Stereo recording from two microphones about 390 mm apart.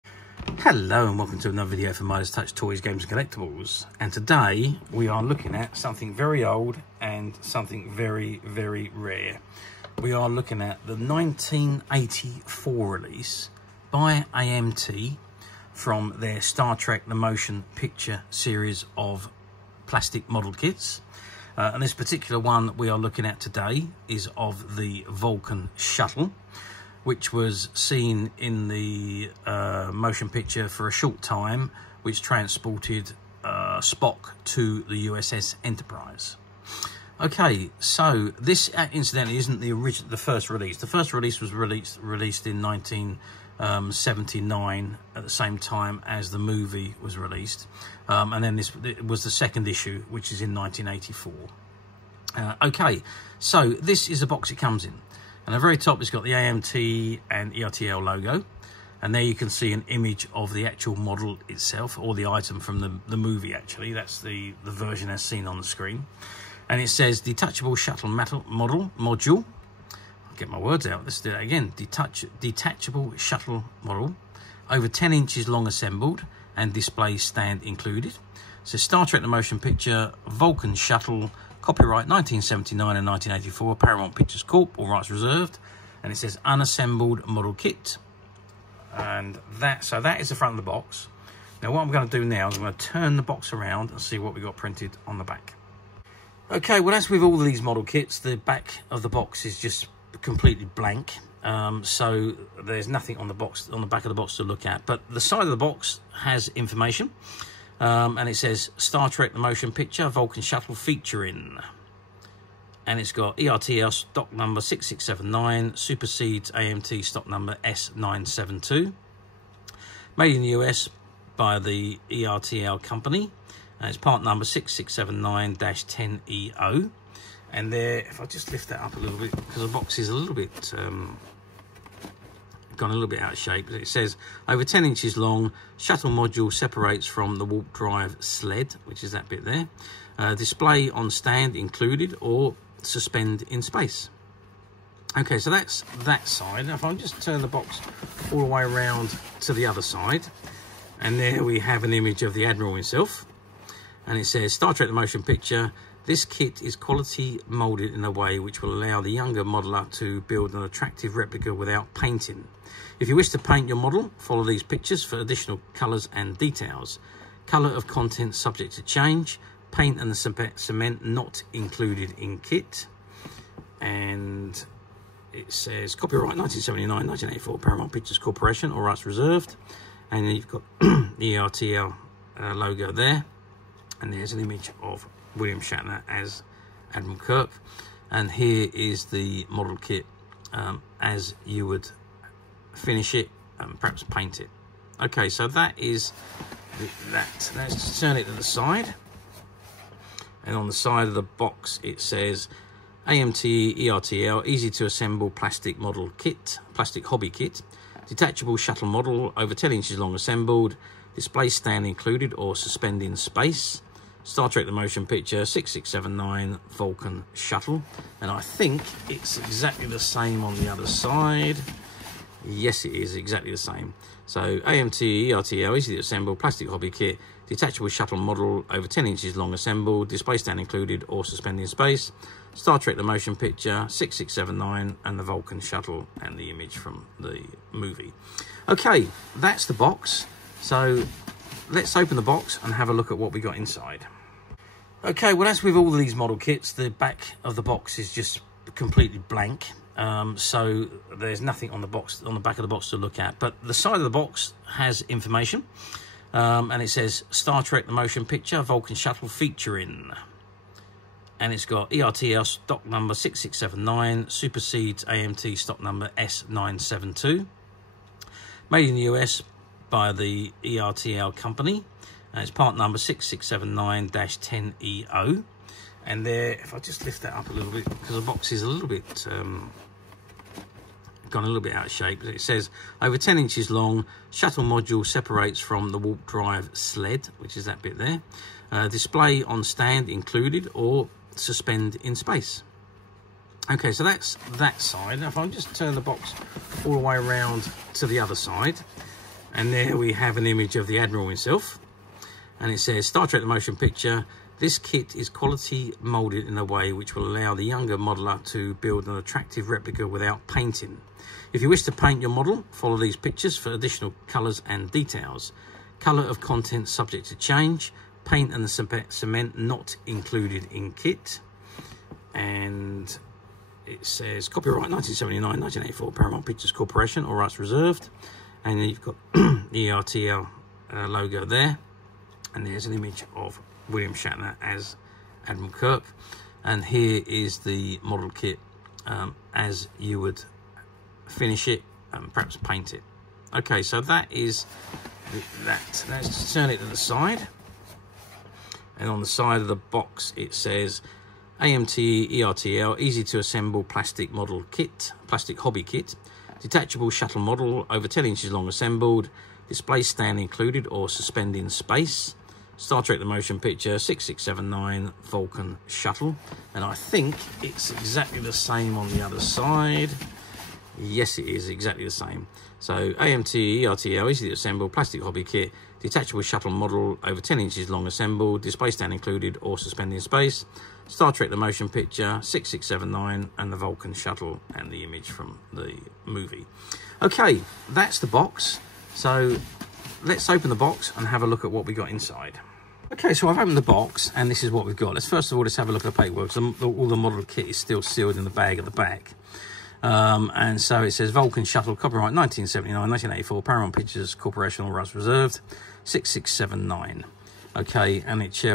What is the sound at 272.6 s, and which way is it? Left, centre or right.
Speech, centre.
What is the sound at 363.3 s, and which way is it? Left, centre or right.
Speech, centre.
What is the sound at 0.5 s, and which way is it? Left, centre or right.
Speech, centre.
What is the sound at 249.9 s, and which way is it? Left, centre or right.
Speech, centre.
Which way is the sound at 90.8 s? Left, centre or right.
Centre.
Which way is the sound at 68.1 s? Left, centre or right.
Centre.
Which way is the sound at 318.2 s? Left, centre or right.
Centre.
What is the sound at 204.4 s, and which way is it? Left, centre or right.
Speech, centre.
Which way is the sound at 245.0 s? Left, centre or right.
Centre.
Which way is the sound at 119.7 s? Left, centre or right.
Centre.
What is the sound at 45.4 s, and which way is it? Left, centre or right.
Speech, centre.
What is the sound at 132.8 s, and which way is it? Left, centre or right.
Speech, centre.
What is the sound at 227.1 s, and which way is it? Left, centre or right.
Speech, centre.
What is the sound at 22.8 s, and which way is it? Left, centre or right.
Speech, centre.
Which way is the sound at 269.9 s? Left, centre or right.
Centre.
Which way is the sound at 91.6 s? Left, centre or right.
Centre.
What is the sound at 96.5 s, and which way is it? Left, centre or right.
Speech, centre.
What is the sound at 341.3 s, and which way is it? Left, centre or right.
Speech, centre.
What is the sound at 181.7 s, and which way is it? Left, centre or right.
Speech, centre.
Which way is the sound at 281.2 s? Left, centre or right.
Centre.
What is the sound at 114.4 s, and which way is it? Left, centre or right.
Speech, centre.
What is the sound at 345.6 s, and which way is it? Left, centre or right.
Speech, centre.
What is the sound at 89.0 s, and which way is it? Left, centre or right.
Speech, centre.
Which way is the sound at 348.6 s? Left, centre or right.
Centre.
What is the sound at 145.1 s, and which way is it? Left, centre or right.
Speech, centre.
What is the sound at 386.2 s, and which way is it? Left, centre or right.
Speech, centre.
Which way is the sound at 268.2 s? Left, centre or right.
Centre.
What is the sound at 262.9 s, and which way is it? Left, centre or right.
Speech, centre.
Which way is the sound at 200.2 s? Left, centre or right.
Centre.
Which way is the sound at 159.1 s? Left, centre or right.
Centre.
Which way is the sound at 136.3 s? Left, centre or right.
Centre.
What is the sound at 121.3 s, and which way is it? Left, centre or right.
Speech, centre.